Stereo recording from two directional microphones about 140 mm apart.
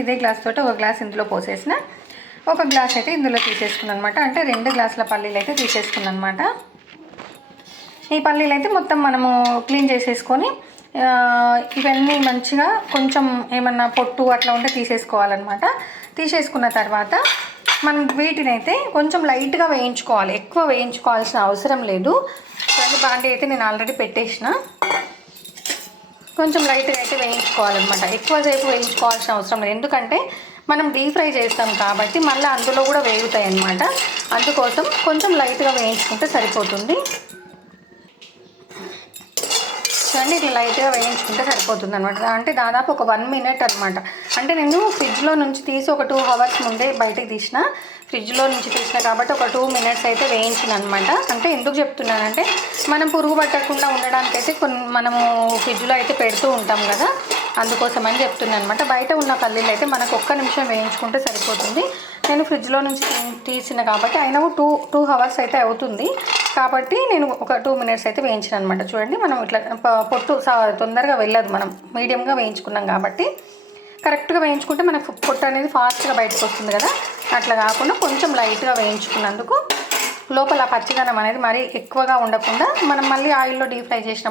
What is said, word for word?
ఇదే గ్లాస్ తోటి ఒక గ్లాస్ ఇందులో పోసేసిన, ఒక గ్లాస్ అయితే ఇందులో తీసేసుకున్నాను అనమాట. అంటే రెండు గ్లాసుల పల్లీలు అయితే తీసేసుకున్నాను అనమాట. ఈ పల్లీలు అయితే మొత్తం మనము క్లీన్ చేసేసుకొని ఇవన్నీ మంచిగా కొంచెం ఏమన్నా పొట్టు అట్లా ఉంటే తీసేసుకోవాలన్నమాట. తీసేసుకున్న తర్వాత మనం వీటిని అయితే కొంచెం లైట్గా వేయించుకోవాలి, ఎక్కువ వేయించుకోవాల్సిన అవసరం లేదు. కానీ బాండీ అయితే నేను ఆల్రెడీ పెట్టేసిన, కొంచెం లైట్గా అయితే వేయించుకోవాలన్నమాట. ఎక్కువసేపు వేయించుకోవాల్సిన అవసరం లేదు, ఎందుకంటే మనం డీప్ ఫ్రై చేస్తాం కాబట్టి మళ్ళీ అందులో కూడా వేగుతాయి అన్నమాట. అందుకోసం కొంచెం లైట్గా వేయించుకుంటే సరిపోతుంది. చూడండి, ఇట్లా లైట్గా వేయించుకుంటే సరిపోతుంది అనమాట. అంటే దాదాపు ఒక వన్ మినిట్ అనమాట. అంటే నేను ఫ్రిడ్జ్లో నుంచి తీసి ఒక టూ అవర్స్ ముందే బయటకు తీసిన, ఫ్రిడ్జ్లో నుంచి తీసిన కాబట్టి ఒక టూ మినిట్స్ అయితే వేయించిన అనమాట. అంటే ఎందుకు చెప్తున్నానంటే మనం పురుగు పట్టకుండా ఉండడానికి అయితే కొన్ని మనము ఫ్రిడ్జ్లో అయితే పెడుతూ ఉంటాం కదా, అందుకోసం అని చెప్తున్నాను అనమాట. బయట ఉన్న పల్లీలు అయితే మనకు ఒక్క నిమిషం వేయించుకుంటే సరిపోతుంది. నేను ఫ్రిడ్జ్లో నుంచి తీసిన కాబట్టి అయినా టూ టూ అవర్స్ అయితే అవుతుంది కాబట్టి నేను ఒక టూ మినిట్స్ అయితే వేయించిన అనమాట. చూడండి, మనం ఇట్లా పొట్టు తొందరగా వెళ్ళదు, మనం మీడియంగా వేయించుకున్నాం కాబట్టి. కరెక్ట్గా వేయించుకుంటే మనకు పొట్టు అనేది ఫాస్ట్గా బయటకు వస్తుంది కదా, అట్లా కాకుండా కొంచెం లైట్గా వేయించుకున్నందుకు లోపల పచ్చిదనం అనేది మరీ ఎక్కువగా ఉండకుండా మనం మళ్ళీ ఆయిల్లో డీప్ ఫ్రై చేసినప్పుడు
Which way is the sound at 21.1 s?
20° left (ahead or behind).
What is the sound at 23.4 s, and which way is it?
A woman's voice, 10° left (ahead or behind).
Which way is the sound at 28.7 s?
30° left (ahead or behind).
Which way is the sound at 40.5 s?
30° left (ahead or behind).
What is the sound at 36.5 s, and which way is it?
A woman's voice, 5° left (ahead or behind).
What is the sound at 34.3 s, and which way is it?
A woman's voice, 25° left (ahead or behind).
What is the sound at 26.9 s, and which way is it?
A woman's voice, 30° left (ahead or behind).